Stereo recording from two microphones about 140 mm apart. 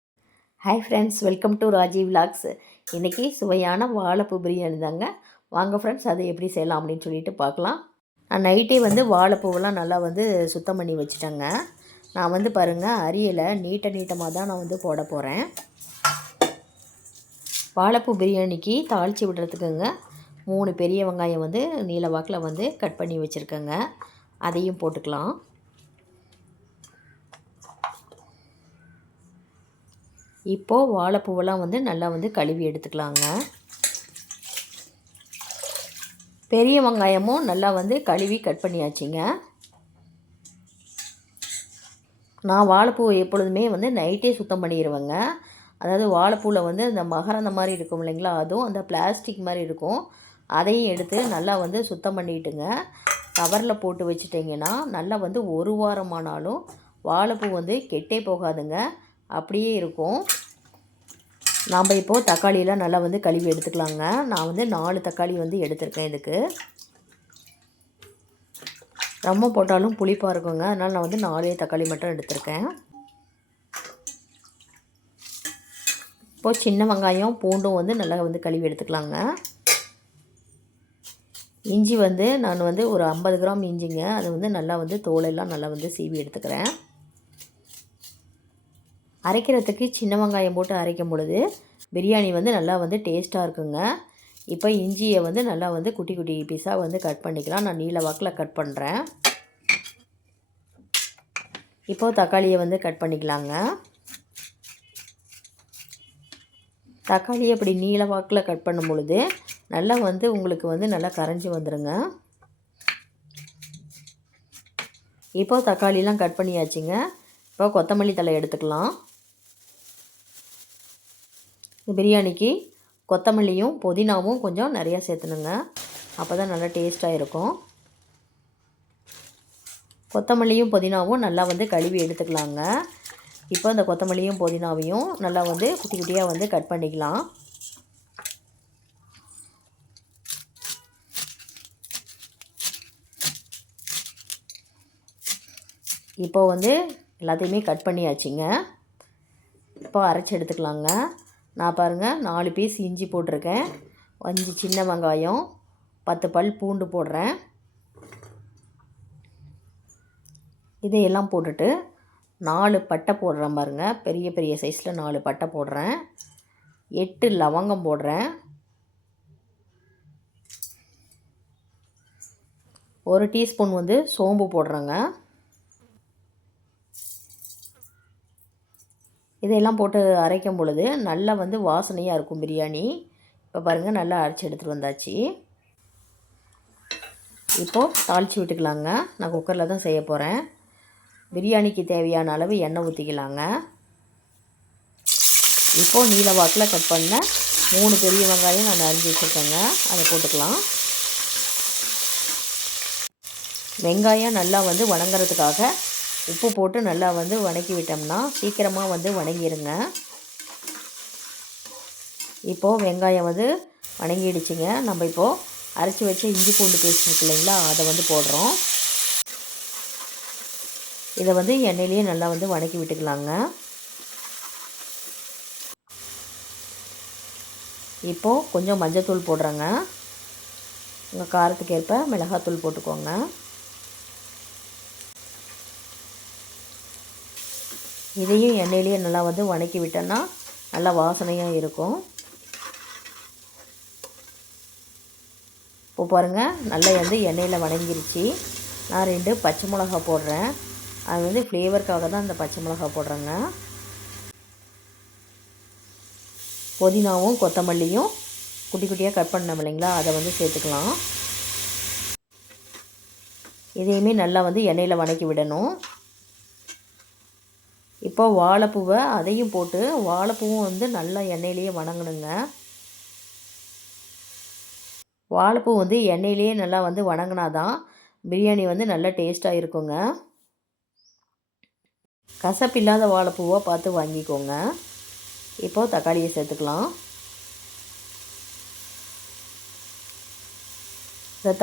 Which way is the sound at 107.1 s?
15° left (ahead or behind).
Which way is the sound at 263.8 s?
15° left (ahead or behind).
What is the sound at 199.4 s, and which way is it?
Speech, 10° left (ahead or behind).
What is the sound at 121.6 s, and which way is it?
Speech, 15° left (ahead or behind).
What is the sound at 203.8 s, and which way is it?
Frying, 10° left (ahead or behind).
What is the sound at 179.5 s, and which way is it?
Speech, 15° left (ahead or behind).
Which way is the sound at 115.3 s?
15° left (ahead or behind).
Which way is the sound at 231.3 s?
15° left (ahead or behind).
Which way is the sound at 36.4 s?
15° left (ahead or behind).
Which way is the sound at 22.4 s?
5° left (ahead or behind).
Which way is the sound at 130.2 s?
15° left (ahead or behind).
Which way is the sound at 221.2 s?
15° left (ahead or behind).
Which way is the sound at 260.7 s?
5° left (ahead or behind).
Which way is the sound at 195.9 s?
5° left (ahead or behind).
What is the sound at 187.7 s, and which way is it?
Speech, 15° left (ahead or behind).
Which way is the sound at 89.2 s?
15° left (ahead or behind).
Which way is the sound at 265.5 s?
5° left (ahead or behind).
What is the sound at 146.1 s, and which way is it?
Speech, 15° left (ahead or behind).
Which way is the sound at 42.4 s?
15° left (ahead or behind).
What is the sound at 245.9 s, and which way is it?
Sizzle, 15° left (ahead or behind).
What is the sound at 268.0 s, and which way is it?
Speech, 15° left (ahead or behind).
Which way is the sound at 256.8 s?
10° left (ahead or behind).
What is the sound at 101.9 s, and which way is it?
Speech, 15° left (ahead or behind).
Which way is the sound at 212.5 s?
15° left (ahead or behind).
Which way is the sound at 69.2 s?
20° left (ahead or behind).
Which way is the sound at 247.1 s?
20° left (ahead or behind).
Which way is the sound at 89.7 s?
15° left (ahead or behind).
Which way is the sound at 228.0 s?
10° left (ahead or behind).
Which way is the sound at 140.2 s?
35° left (ahead or behind).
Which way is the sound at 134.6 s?
15° left (ahead or behind).